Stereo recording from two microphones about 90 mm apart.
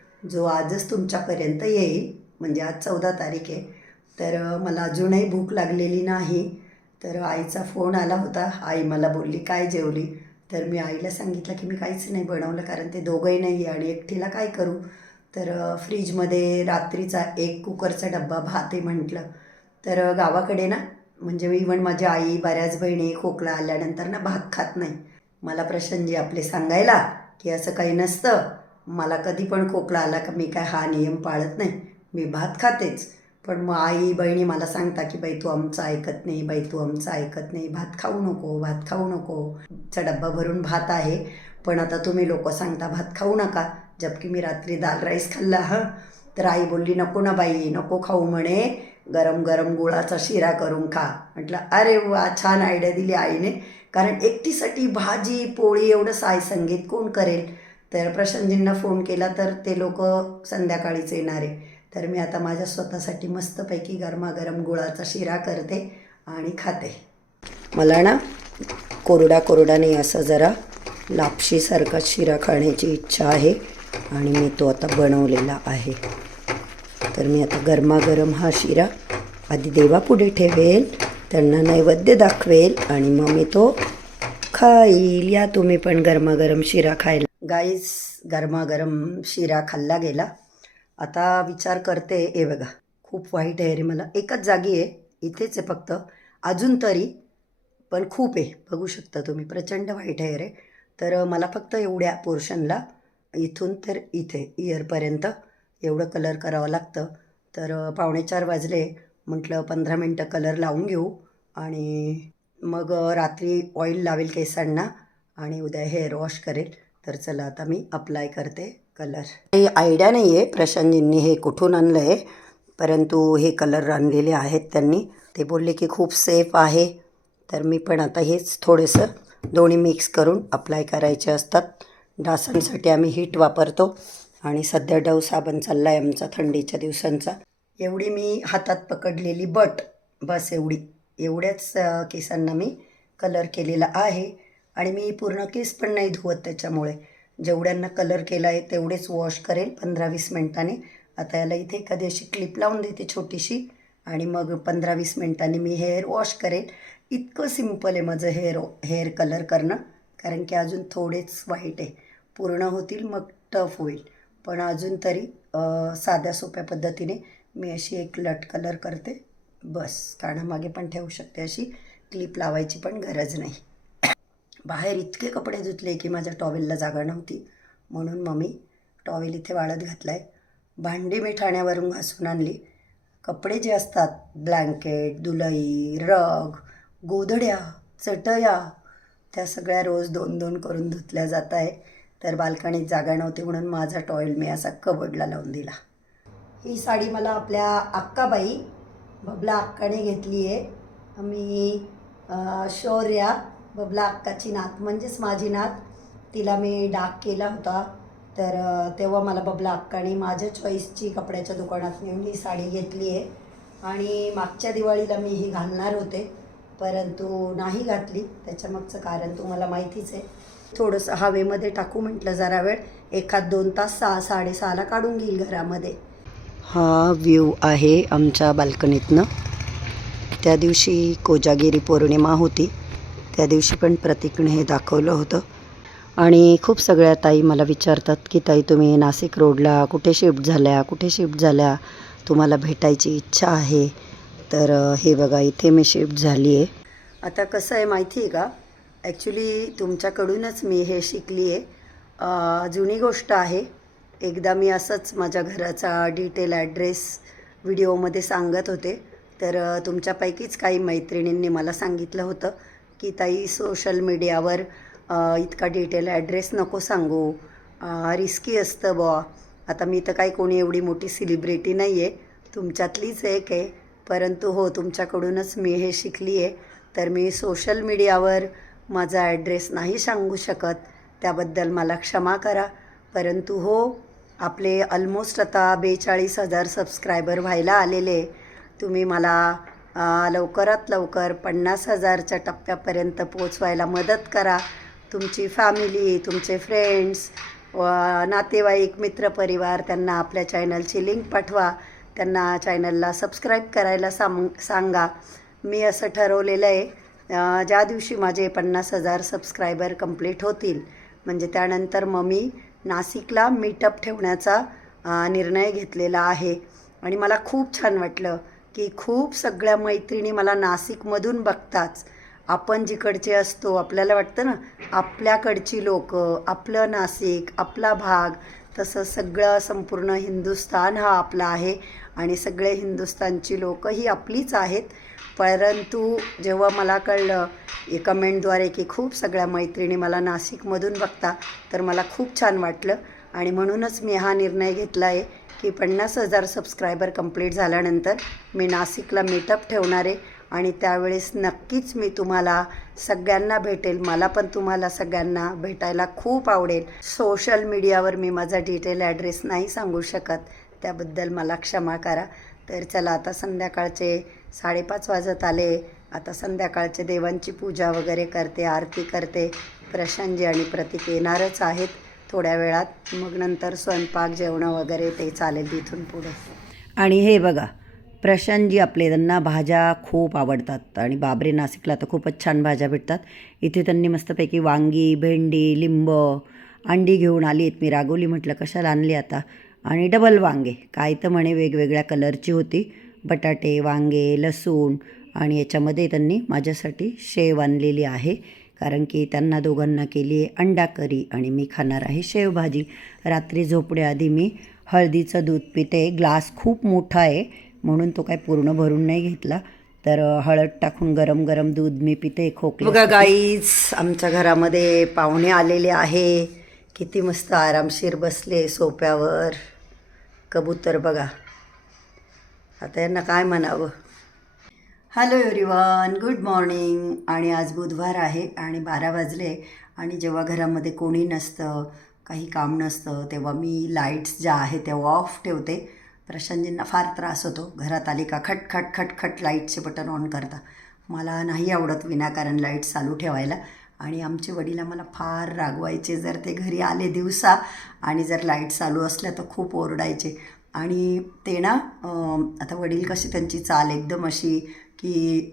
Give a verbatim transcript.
जो आजच तुमच्यापर्यंत येईल. म्हणजे आज चौदा तारीख आहे, तर मला अजूनही भूक लागलेली नाही. तर आईचा फोन आला होता. आई मला बोलली काय जेवली, तर मी आईला सांगितलं की मी काहीच नाही बनवलं, कारण ते दोघंही नाही आणि एकटीला काय करू. तर फ्रीजमध्ये रात्रीचा एक कुकरचा डब्बा भात आहे म्हटलं. तर गावाकडे ना, म्हणजे इव्हन माझी आई बऱ्याच बहिणी खोकला आल्यानंतर ना भात खात नाही. मला प्रशांतजी आपले सांगायला की असं काही नसतं, मला कधी पण खोकला आला का मी काय हा नियम पाळत नाही, मी भात खातेच. पण मग आई बहिणी मला सांगता की बाई तू आमचं ऐकत नाही, बाई तू आमचं ऐकत नाही, भात खाऊ नको, भात खाऊ नको. चा डब्बा भरून भात आहे, पण आता तुम्ही लोक सांगता भात खाऊ नका, जबकि मी रात्री दाल राईस खाल्ला. हां, तर आई बोलली नको ना बाई, नको खाऊ म्हणे, गरम गरम गुळाचा शिरा करून खा. म्हटलं अरे वा, छान आयडिया दिली आईने, कारण एकटीसाठी भाजी पोळी एवढं साय संगीत कोण करेल. तर प्रशांतजींना फोन केला तर ते लोक संध्याकाळीच येणार आहे. तर मी आता माझ्या स्वतःसाठी मस्तपैकी गरमागरम गुळाचा शिरा करते आणि खाते. मला ना कोरडा कोरडा नाही, असं जरा लापशीसारखा शिरा खाण्याची इच्छा आहे आणि मी तो आता बनवलेला आहे. तर मी आता गरमागरम हा शिरा आधी देवापुढे ठेवेल, त्यांना नैवेद्य दाखवेल आणि मग मी तो खाईल. या तुम्ही पण गरमागरम शिरा खायला. गाईस, गरमागरम शिरा खाल्ला गेला. आता विचार करते, हे बघा खूप वाईट आहे रे, मला एकच जागी आहे, इथेच आहे फक्त अजून तरी, पण खूप आहे, बघू शकता तुम्ही, प्रचंड वाईट आहे रे. तर मला फक्त एवढ्या पोर्शनला इथून तर इथे इयरपर्यंत एवढं कलर करावं लागतं. तर पावणे चार वाजले, म्हटलं पंधरा मिनटं कलर लावून घेऊ आणि मग रात्री ऑइल लावेल केसांना आणि उद्या हेअर वॉश करेल. तर चला आता मी अप्लाय करते कलर. काही आयडिया नाही आहे प्रशांतजींनी हे कुठून आणलं आहे, परंतु हे कलर आणलेले आहेत त्यांनी. ते बोलले की खूप सेफ आहे. तर मी पण आता हेच थोडंसं दोन्ही मिक्स करून अप्लाय करायचे असतात. डासांसाठी आम्ही हीट वापरतो आणि सध्या डव साबण चालला आहे आमचा थंडीच्या दिवसांचा. एवढी मी हातात पकडलेली बट, बस एवढी एवढ्याच केसांना मी कलर केलेला आहे. आणि मी पूर्ण केस पण नाही धुवत, त्याच्यामुळे जेवढ्यांना कलर केला आहे तेवढेच वॉश करेल पंधरा वीस मिनटांनी. आता याला इथे एखादी अशी क्लिप लावून देते छोटीशी आणि मग पंधरा वीस मिनटांनी मी हेअर वॉश करेल. इतकं सिम्पल आहे माझं हेअर हेअर कलर करणं, कारण की अजून थोडेच वाईट आहे, पूर्ण होतील मग टफ होईल. पण अजून तरी साध्या सोप्या पद्धतीने मी अशी एक लट कलर करते बस. कानामागे पण ठेवू शकते, अशी क्लिप लावायची पण गरज नाही. बाहेर इतके कपडे धुतले की माझ्या टॉवेलला जागा नव्हती, म्हणून मग मी टॉवेल इथे वाळत घातला आहे. भांडी मी ठाण्यावरून घासून आणली. कपडे जे असतात, ब्लँकेट, दुलई, रग, गोधड्या, चटया, त्या सगळ्या रोज दोन दोन करून धुतल्या जात आहे. तर बाल्कनीत जागा नव्हती म्हणून माझा टॉवेल मी असा कबडला लावून दिला. ही साडी मला आपल्या अक्काबाई बबला अक्काने घेतली आहे. मी शौर्या बबला अक्काची नात, म्हणजेच माझी नात, तिला मी डाक केला होता. तर तेव्हा मला बबला अक्काने माझ्या चॉईसची कपड्याच्या दुकानात नेऊन ही साडी घेतली आहे. आणि मागच्या दिवाळीला मी ही घालणार होते, परंतु नाही घातली. त्याच्यामागचं कारण तुम्हाला माहितीच आहे. थोडंसं हवेमध्ये टाकू म्हटलं जरा वेळ, एखाद दोन तास, सहा साडेसहाला काढून घेईल घरामध्ये. हा व्ह्यू आहे आमच्या बाल्कनीतनं. त्या दिवशी कोजागिरी पौर्णिमा होती, त्या दिवशी पण प्रतीकने हे दाखवलं होतं. आणि खूप सगळ्या ताई मला विचारतात की ताई तुम्ही नाशिक रोडला कुठे शिफ्ट झाल्या, कुठे शिफ्ट झाल्या. तुम्हाला भेटायची इच्छा आहे. तर हे बघा इथे मी शिफ्ट झाली आहे. आता कसं आहे माहिती आहे का, ॲक्च्युली तुमच्याकडूनच मी हे शिकली आहे. जुनी गोष्ट आहे. एकदा मी असंच माझ्या घराचा डिटेल ॲड्रेस व्हिडिओमध्ये सांगत होते. तर तुमच्यापैकीच काही मैत्रिणींनी मला सांगितलं होतं की ताई सोशल मीडियावर इतका डिटेल ॲड्रेस नको सांगू, रिस्की असतं बुवा. आता मी तर काही कोणी एवढी मोठी सेलिब्रिटी नाही आहे, तुमच्यातलीच एक आहे. परंतु हो, तुमच्याकडूनच मी हे शिकली आहे. तर मी सोशल मीडियावर माझा ॲड्रेस नाही सांगू शकत, त्याबद्दल मला क्षमा करा. परंतु हो, आपले ऑलमोस्ट आता बेचाळीस हजार सबस्क्रायबर व्हायला आलेले. तुम्ही मला लवकरात लवकर पन्नास हजारच्या टप्प्यापर्यंत पोचवायला मदत करा. तुमची फॅमिली, तुमचे फ्रेंड्स, नातेवाईक, मित्रपरिवार, त्यांना आपल्या चॅनलची लिंक पाठवा. त्यांना चॅनलला सबस्क्राईब करायला सांग सांगा मी असं ठरवलेलं आहे, ज्या दिवशी माझे पन्नास हजार सबस्क्रायबर कंप्लीट होतील, म्हणजे त्यानंतर मग मी नाशिकला मीटअप ठेवण्याचा निर्णय घेतलेला आहे. आणि मला खूप छान वाटलं की खूप सगळ्या मैत्रिणी मला नाशिकमधून बघताच. आपण जिकडचे असतो आपल्याला वाटतं ना, आपल्याकडची लोक, आपलं नाशिक, आपला भाग, तसं सगळं संपूर्ण हिंदुस्थान हा आपला आहे आणि सगळे हिंदुस्थानची लोक ही आपलीच आहेत. परंतु जेव्हा मला कळलं कमेंटद्वारे की खूप सगळ्या मैत्रिणी मला नाशिकमधून बघता, तर मला खूप छान वाटलं. आणि म्हणूनच मी हा निर्णय घेतला आहे की पन्नास हजार सबस्क्रायबर कंप्लीट झाल्यानंतर मी नाशिकला मीटअप ठेवणार आहे. आणि त्यावेळेस नक्कीच मी तुम्हाला सगळ्यांना भेटेल. मला पण तुम्हाला सगळ्यांना भेटायला खूप आवडेल. सोशल मीडियावर मी माझा डिटेल ॲड्रेस नाही सांगू शकत, त्याबद्दल मला क्षमा करा. तर चला, आता संध्याकाळचे साडेपाच वाजत आले. आता संध्याकाळचे देवांची पूजा वगैरे करते, आरती करते. प्रशांतजी आणि प्रतीक येणारच आहेत थोड्या वेळात. मग नंतर स्वयंपाक, जेवणं वगैरे ते चालेल इथून पुढे. आणि हे बघा, प्रशांतजी आपले, त्यांना भाज्या खूप आवडतात आणि बाबरे नाशिकला तर खूपच छान भाज्या भेटतात. इथे त्यांनी मस्तपैकी वांगी, भेंडी, लिंब, अंडी घेऊन आली आहेत. मी रागवली, म्हटलं कशाला आणली आता. आणि डबल वांगे, काय तर म्हणे वेगवेगळ्या कलरची होती. बटाटे, वांगे, लसूण आणि याच्यामध्ये त्यांनी माझ्यासाठी शेव आणलेली आहे, कारण की त्यांना दोघांना केली आहे अंडा करी आणि मी खाणार आहे शेवभाजी. रात्री झोपण्याआधी मी हळदीचं दूध पिते. ग्लास खूप मोठा आहे म्हणून तो काय पूर्ण भरून नाही घेतला. तर हळद टाकून गरम गरम दूध मी पिते. खोकले बघा गाईज, आमच्या घरामध्ये पाहुणे आलेले आहे. किती मस्त आरामशीर बसले सोफ्यावर. कबूतर बघा, आता यांना काय म्हणावं. Hello everyone, good morning. आणि आज बुधवार आहे आणि बारा वाजले. आणि जेव्हा घरामध्ये कोणी नसतं, काही काम नसतं, तेव्हा मी लाईट्स ज्या आहेत त्या ऑफ ठेवते. प्रशांतजींना फार त्रास होतो, घरात आली का खट खट खट खट लाईटचे बटन ऑन करता. मला नाही आवडत विनाकारण लाईट चालू ठेवायला. आणि आमचे वडील आम्हाला फार रागवायचे जर ते घरी आले दिवसा आणि जर लाईट चालू असल्या तर खूप ओरडायचे. आणि ते ना, आता वडील कशी त्यांची चाल एकदम अशी की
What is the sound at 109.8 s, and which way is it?
Speech, 15° left (ahead or behind).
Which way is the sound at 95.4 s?
20° left (ahead or behind).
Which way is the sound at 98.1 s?
5° left (ahead or behind).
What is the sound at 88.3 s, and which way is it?
Speech, 20° left (ahead or behind).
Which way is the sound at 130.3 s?
Centre (ahead or behind).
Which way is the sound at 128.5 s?
5° right (ahead or behind).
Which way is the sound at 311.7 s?
35° left (ahead or behind).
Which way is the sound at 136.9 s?
10° right (ahead or behind).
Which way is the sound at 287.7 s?
35° left (ahead or behind).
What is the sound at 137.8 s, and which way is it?
Speech, 10° left (ahead or behind).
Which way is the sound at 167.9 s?
30° left (ahead or behind).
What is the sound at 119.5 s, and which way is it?
Speech, 5° right (ahead or behind).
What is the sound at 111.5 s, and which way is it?
Speech, 15° left (ahead or behind).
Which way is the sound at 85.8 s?
20° right (ahead or behind).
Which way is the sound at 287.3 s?
20° left (ahead or behind).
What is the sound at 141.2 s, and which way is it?
A woman's voice, 10° left (ahead or behind).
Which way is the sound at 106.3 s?
25° left (ahead or behind).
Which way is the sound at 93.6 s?
5° left (ahead or behind).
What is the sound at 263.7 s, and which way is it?
A woman's voice, 35° left (ahead or behind).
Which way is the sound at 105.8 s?
Centre (ahead or behind).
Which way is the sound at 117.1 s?
10° left (ahead or behind).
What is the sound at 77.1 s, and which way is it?
Speech, 40° right (ahead or behind).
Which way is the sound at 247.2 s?
30° left (ahead or behind).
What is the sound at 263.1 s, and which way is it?
A woman's voice, 35° left (ahead or behind).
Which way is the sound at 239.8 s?
10° right (ahead or behind).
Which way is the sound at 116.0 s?
25° left (ahead or behind).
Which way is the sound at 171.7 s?
45° left (ahead or behind).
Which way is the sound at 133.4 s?
5° left (ahead or behind).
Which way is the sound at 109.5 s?
Centre (ahead or behind).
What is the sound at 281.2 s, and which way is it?
A woman's voice, 25° left (ahead or behind).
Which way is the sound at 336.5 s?
20° left (ahead or behind).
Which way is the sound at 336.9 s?
30° left (ahead or behind).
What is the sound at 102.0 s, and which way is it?
Speech, 5° right (ahead or behind).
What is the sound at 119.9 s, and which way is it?
A woman's voice, 5° right (ahead or behind).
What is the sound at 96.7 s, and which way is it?
Speech, 25° left (ahead or behind).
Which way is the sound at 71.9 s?
30° right (ahead or behind).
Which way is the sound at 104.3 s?
25° left (ahead or behind).